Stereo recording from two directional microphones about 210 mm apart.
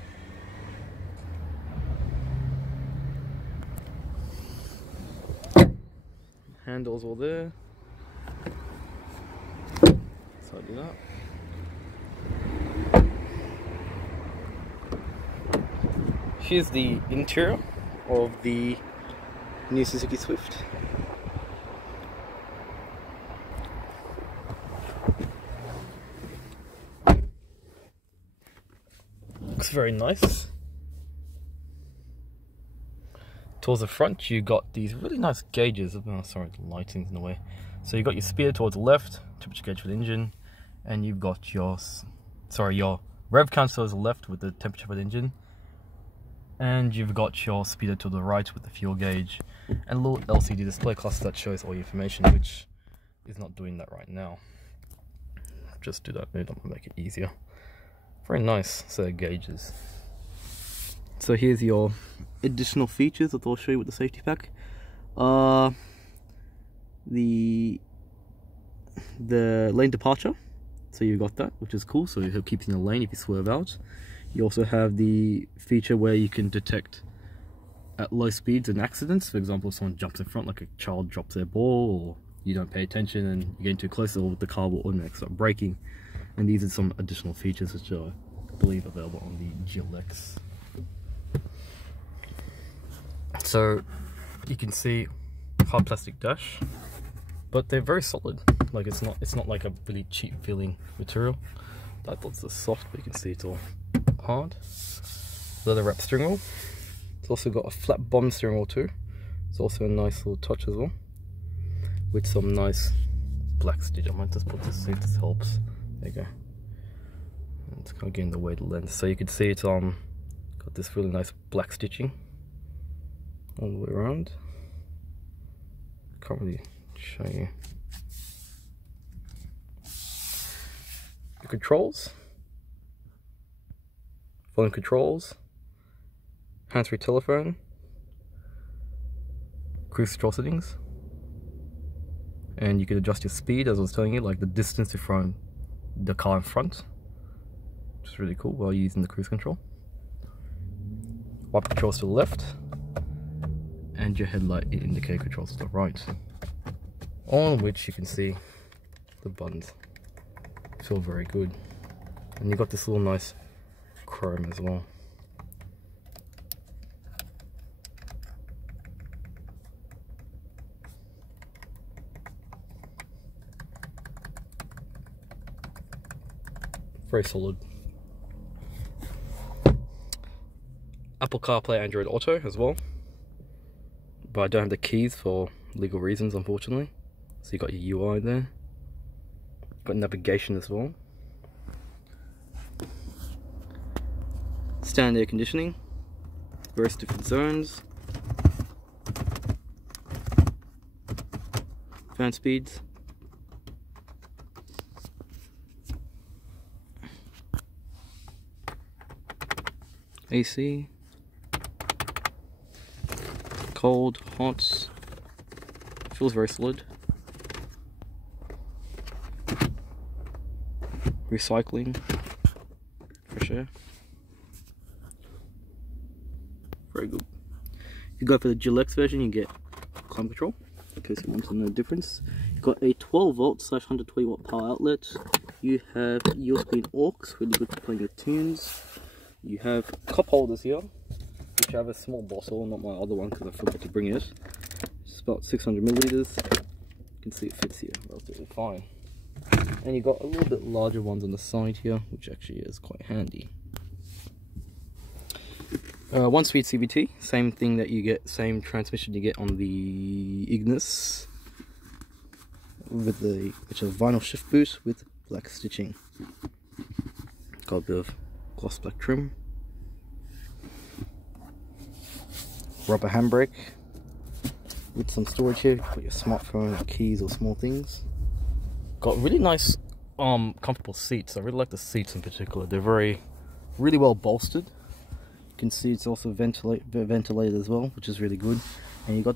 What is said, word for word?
Handles all there. Tidy it up. Here's the interior of the new Suzuki Swift. Looks very nice. Towards the front you got these really nice gauges. Oh, sorry, the lighting's in the way. So you got your speeder towards the left, temperature gauge for the engine, and you've got your sorry your rev counter towards the left with the temperature for the engine, and you've got your speeder to the right with the fuel gauge, and a little L C D display cluster that shows all your information, which is not doing that right now. Just do that, maybe that will make it easier. Very nice set of gauges. So here's your additional features that I'll show you with the safety pack. Uh, the the lane departure, so you got that, which is cool, so it keeps you in the lane if you swerve out. You also have the feature where you can detect at low speeds and accidents. For example, if someone jumps in front, like a child drops their ball, or you don't pay attention and you're getting too close, or the car will automatically start braking. And these are some additional features which are, I believe, available on the G L X. So you can see hard plastic dash, but they're very solid. Like it's not it's not like a really cheap feeling material. I thought it's soft, but you can see it's all hard. Leather wrap steering wheel. It's also got a flat bottom steering wheel too. It's also a nice little touch as well, with some nice black stitch. I might just put this, see if this helps. There you go. And it's kind of getting in the way of the lens, so you can see it's um got this really nice black stitching all the way around. Can't really show you. The controls, volume controls, hands-free telephone, cruise control settings, and you can adjust your speed, as I was telling you, like the distance to from the car in front, which is really cool while using the cruise control. Wiper controls to the left, and your headlight indicator controls to the right, on which you can see the buttons feel very good. And you've got this little nice chrome as well. Very solid. Apple CarPlay, Android Auto as well, but I don't have the keys for legal reasons, unfortunately. So you got your U I there. Got navigation as well. Standard air conditioning, various different zones, fan speeds, A C, cold, hot, feels very solid. Recycling, fresh air. Very good. If you go for the G L X version, you get climate control, in case you want to know the difference. You've got a twelve volt slash one hundred twenty watt power outlet. You have U S B and aux, really good for playing your tunes. You have cup holders here, which have a small bottle, not my other one because I forgot to bring it. It's about six hundred milliliters. You can see it fits here relatively fine. And you've got a little bit larger ones on the side here, which actually is quite handy. Uh, one speed C V T, same thing that you get, same transmission you get on the Ignis, with the which is a vinyl shift boot with black stitching. Got a bit of gloss black trim, rubber handbrake with some storage here. You can put your smartphone, keys, or small things. Got really nice, um, comfortable seats. I really like the seats in particular. They're very, really well bolstered. You can see it's also ventilate, ventilated as well, which is really good. And you got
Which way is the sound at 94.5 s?
15° left (ahead or behind).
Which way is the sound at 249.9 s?
10° right (ahead or behind).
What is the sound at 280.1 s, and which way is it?
Speech, 10° left (ahead or behind).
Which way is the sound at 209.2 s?
15° left (ahead or behind).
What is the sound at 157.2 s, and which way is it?
Speech, 15° left (ahead or behind).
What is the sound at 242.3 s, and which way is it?
Speech, 5° left (ahead or behind).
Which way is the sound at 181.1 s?
5° left (ahead or behind).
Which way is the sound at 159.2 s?
Centre (ahead or behind).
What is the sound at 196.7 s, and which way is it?
Speech, 5° left (ahead or behind).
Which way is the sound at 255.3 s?
30° left (ahead or behind).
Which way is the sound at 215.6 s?
5° right (ahead or behind).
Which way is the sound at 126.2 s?
Centre (ahead or behind).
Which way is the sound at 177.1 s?
25° left (ahead or behind).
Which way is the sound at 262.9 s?
Centre (ahead or behind).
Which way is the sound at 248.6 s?
5° right (ahead or behind).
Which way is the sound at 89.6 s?
20° left (ahead or behind).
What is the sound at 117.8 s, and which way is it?
Speech, centre (ahead or behind).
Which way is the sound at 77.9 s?
10° left (ahead or behind).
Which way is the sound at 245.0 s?
5° left (ahead or behind).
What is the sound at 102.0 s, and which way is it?
Speech, 5° left (ahead or behind).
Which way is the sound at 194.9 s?
5° left (ahead or behind).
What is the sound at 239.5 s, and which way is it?
Speech, 5° left (ahead or behind).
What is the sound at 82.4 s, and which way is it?
Speech, 20° left (ahead or behind).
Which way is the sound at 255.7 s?
20° left (ahead or behind).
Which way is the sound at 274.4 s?
15° left (ahead or behind).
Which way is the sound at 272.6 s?
10° left (ahead or behind).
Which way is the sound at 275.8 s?
5° left (ahead or behind).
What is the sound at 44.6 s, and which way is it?
Speech, 10° left (ahead or behind).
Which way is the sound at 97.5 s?
20° left (ahead or behind).